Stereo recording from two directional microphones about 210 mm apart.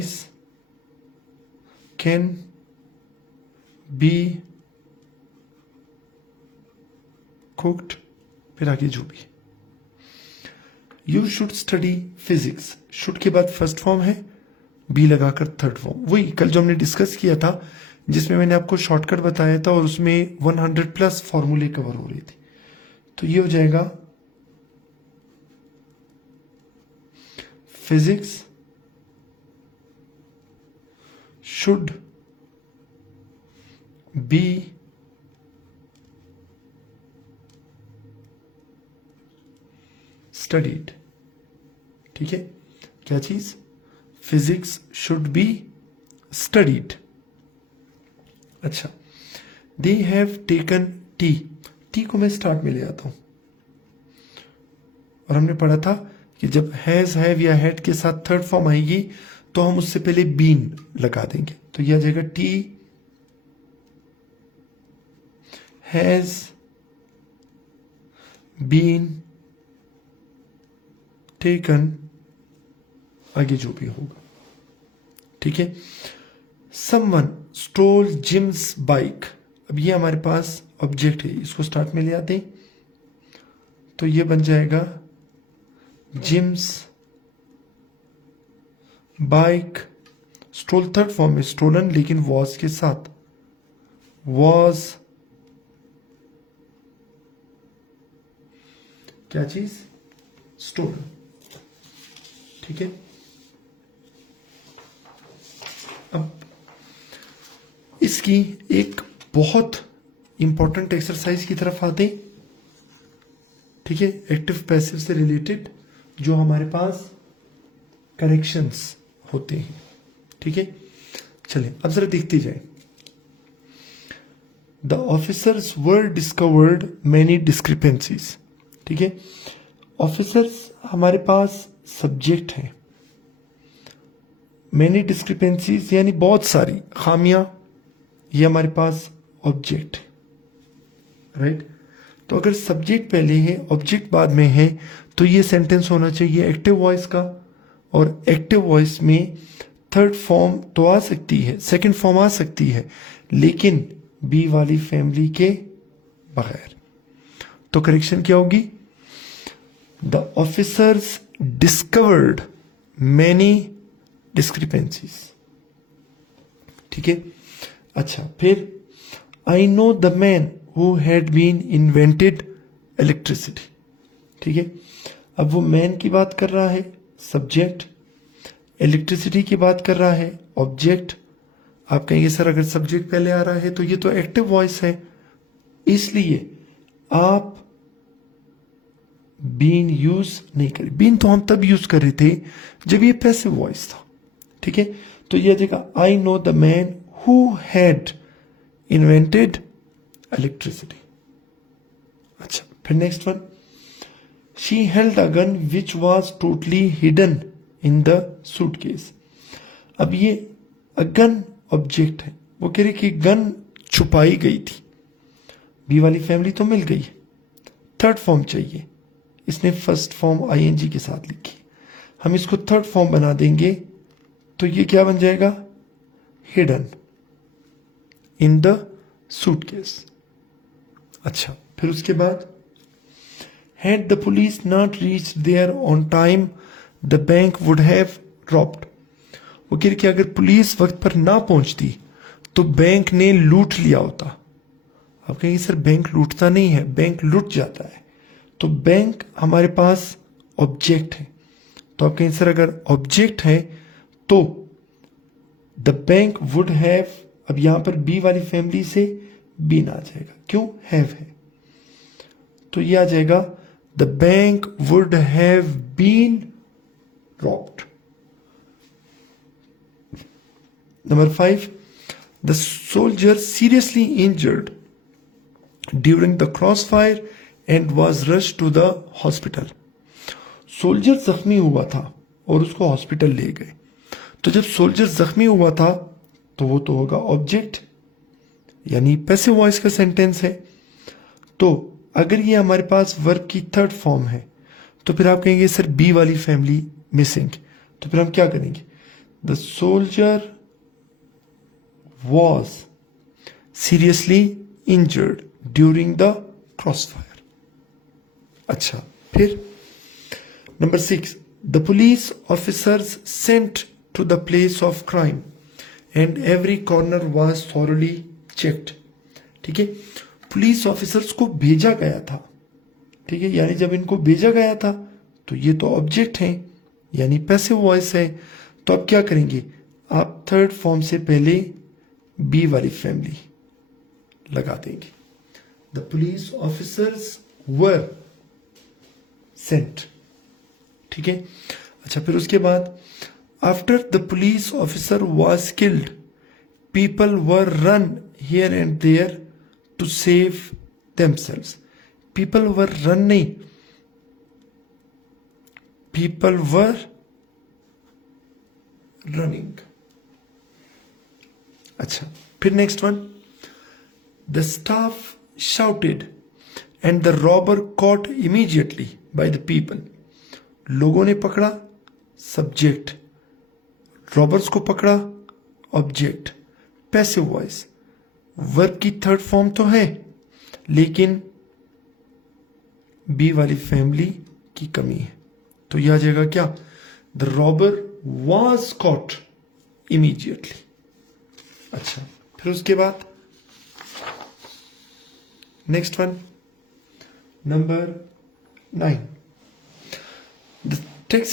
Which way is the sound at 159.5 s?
45° left (ahead or behind).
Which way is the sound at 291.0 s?
40° left (ahead or behind).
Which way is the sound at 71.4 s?
50° left (ahead or behind).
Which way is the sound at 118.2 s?
45° left (ahead or behind).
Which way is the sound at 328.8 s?
45° left (ahead or behind).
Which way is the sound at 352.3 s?
50° left (ahead or behind).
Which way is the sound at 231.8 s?
40° left (ahead or behind).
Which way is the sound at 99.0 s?
60° left (ahead or behind).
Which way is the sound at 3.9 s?
50° left (ahead or behind).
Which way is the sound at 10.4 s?
50° left (ahead or behind).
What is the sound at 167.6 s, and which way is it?
Speech, 40° left (ahead or behind).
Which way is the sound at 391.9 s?
45° left (ahead or behind).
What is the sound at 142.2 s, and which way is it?
Speech, 45° left (ahead or behind).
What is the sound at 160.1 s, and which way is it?
Speech, 35° left (ahead or behind).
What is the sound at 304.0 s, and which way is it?
Speech, 60° left (ahead or behind).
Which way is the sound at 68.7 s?
50° left (ahead or behind).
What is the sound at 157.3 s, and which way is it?
Speech, 60° left (ahead or behind).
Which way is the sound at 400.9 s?
50° left (ahead or behind).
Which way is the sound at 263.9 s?
50° left (ahead or behind).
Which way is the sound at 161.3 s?
55° left (ahead or behind).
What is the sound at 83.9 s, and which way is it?
Speech, 50° left (ahead or behind).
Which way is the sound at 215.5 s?
35° left (ahead or behind).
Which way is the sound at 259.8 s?
40° left (ahead or behind).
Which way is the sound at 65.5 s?
45° left (ahead or behind).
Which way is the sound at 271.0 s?
40° left (ahead or behind).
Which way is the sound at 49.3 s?
50° left (ahead or behind).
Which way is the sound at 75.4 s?
55° left (ahead or behind).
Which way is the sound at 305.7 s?
45° left (ahead or behind).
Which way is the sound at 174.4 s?
40° left (ahead or behind).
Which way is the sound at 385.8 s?
55° left (ahead or behind).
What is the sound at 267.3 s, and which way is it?
Speech, 50° left (ahead or behind).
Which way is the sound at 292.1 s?
40° left (ahead or behind).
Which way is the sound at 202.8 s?
40° left (ahead or behind).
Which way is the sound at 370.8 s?
50° left (ahead or behind).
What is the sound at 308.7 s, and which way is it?
Speech, 45° left (ahead or behind).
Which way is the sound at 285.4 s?
50° left (ahead or behind).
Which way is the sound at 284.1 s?
60° left (ahead or behind).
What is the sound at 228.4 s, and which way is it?
Speech, 60° left (ahead or behind).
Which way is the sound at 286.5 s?
35° left (ahead or behind).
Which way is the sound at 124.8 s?
35° left (ahead or behind).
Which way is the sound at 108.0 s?
50° left (ahead or behind).